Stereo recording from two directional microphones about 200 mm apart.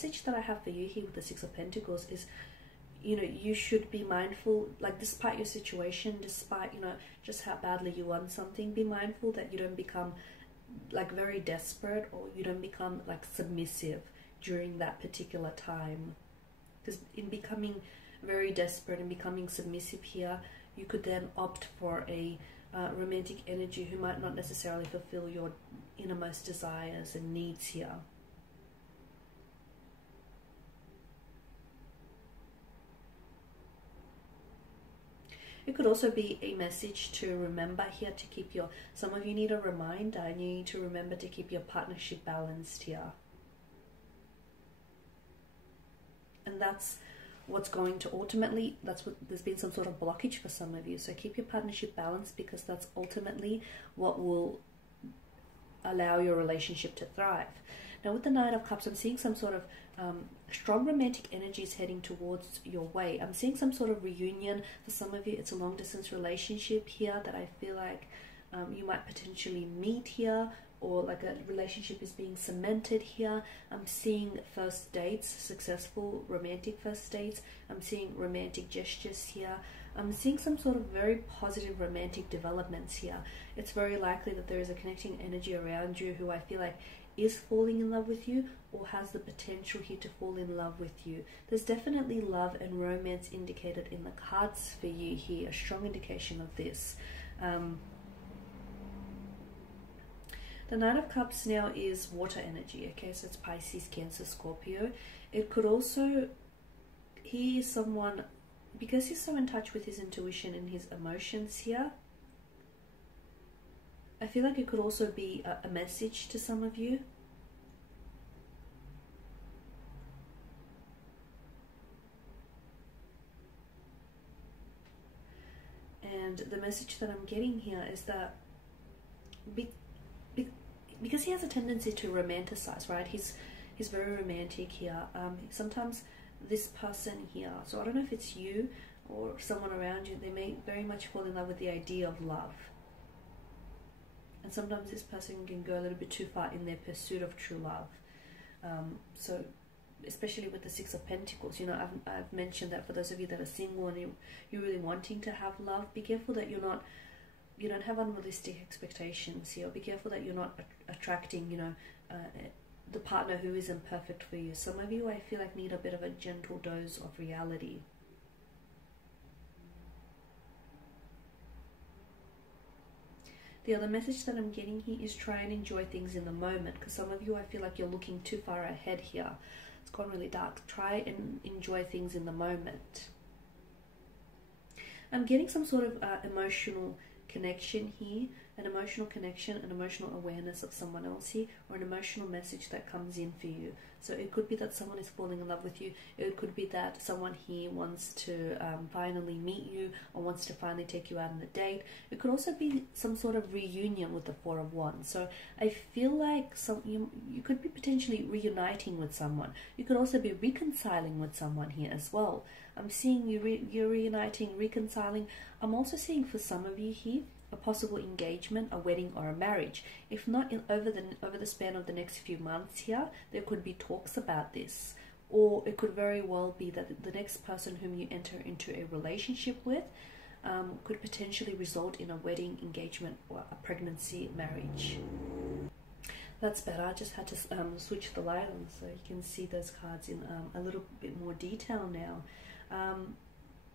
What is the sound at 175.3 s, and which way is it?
Speech, 40° right (ahead or behind).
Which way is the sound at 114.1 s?
35° right (ahead or behind).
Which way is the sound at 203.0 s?
35° right (ahead or behind).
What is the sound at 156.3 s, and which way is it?
Speech, 40° right (ahead or behind).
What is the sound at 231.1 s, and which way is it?
Speech, 40° right (ahead or behind).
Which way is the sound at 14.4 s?
40° right (ahead or behind).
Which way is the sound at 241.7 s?
30° right (ahead or behind).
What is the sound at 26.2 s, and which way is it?
Speech, 35° right (ahead or behind).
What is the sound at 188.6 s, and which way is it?
Speech, 40° right (ahead or behind).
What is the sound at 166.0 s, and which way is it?
Speech, 40° right (ahead or behind).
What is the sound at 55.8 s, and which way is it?
Speech, 40° right (ahead or behind).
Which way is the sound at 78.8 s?
40° right (ahead or behind).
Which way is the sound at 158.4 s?
40° right (ahead or behind).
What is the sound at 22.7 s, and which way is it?
Speech, 35° right (ahead or behind).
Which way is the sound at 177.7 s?
40° right (ahead or behind).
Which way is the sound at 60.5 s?
35° right (ahead or behind).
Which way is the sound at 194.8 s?
40° right (ahead or behind).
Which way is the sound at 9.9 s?
35° right (ahead or behind).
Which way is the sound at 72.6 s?
35° right (ahead or behind).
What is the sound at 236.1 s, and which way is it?
Speech, 40° right (ahead or behind).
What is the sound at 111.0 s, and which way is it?
Speech, 35° right (ahead or behind).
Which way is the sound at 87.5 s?
40° right (ahead or behind).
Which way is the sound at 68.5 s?
40° right (ahead or behind).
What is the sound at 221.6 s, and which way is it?
Speech, 35° right (ahead or behind).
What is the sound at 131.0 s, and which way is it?
Speech, 35° right (ahead or behind).